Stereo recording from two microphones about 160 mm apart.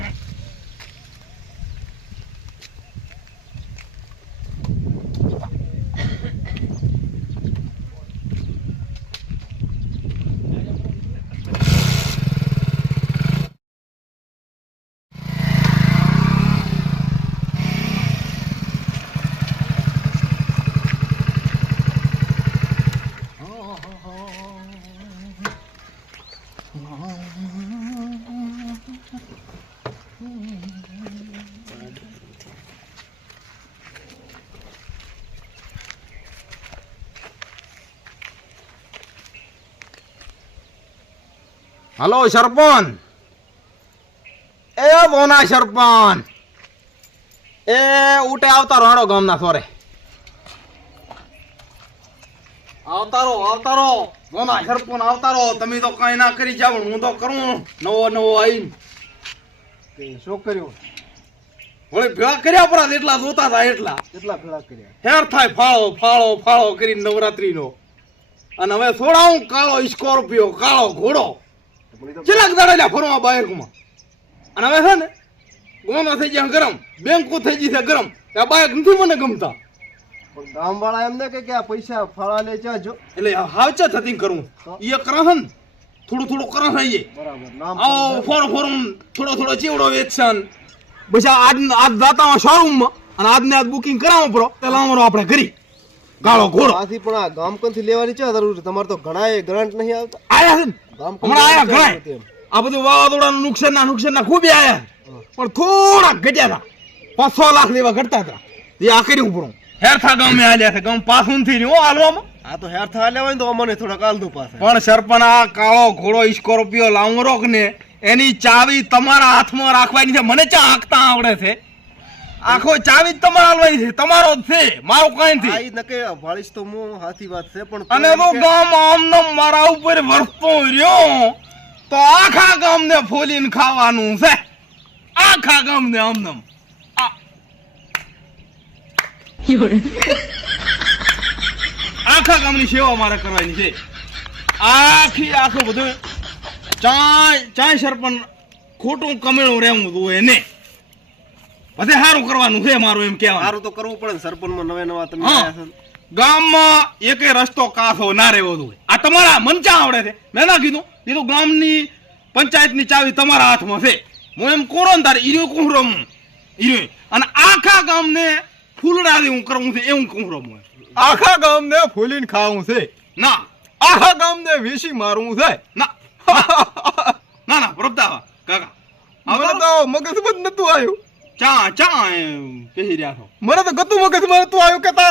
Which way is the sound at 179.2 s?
15° left (ahead or behind).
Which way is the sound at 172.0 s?
15° right (ahead or behind).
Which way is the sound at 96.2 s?
10° left (ahead or behind).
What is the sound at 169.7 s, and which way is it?
A man's voice, 5° left (ahead or behind).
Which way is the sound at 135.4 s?
15° left (ahead or behind).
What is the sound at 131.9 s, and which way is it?
A man's voice, 5° left (ahead or behind).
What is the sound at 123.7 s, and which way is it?
A man's voice, 25° left (ahead or behind).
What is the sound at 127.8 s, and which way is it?
A man's voice, 15° left (ahead or behind).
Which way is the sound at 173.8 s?
Centre (ahead or behind).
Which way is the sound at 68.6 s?
10° left (ahead or behind).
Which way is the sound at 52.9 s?
25° right (ahead or behind).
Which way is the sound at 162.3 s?
15° left (ahead or behind).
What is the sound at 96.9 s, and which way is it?
Speech, centre (ahead or behind).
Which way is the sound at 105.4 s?
15° left (ahead or behind).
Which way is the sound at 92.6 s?
15° left (ahead or behind).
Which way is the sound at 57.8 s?
35° left (ahead or behind).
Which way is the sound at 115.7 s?
5° left (ahead or behind).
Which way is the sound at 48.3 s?
30° left (ahead or behind).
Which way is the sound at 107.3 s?
15° left (ahead or behind).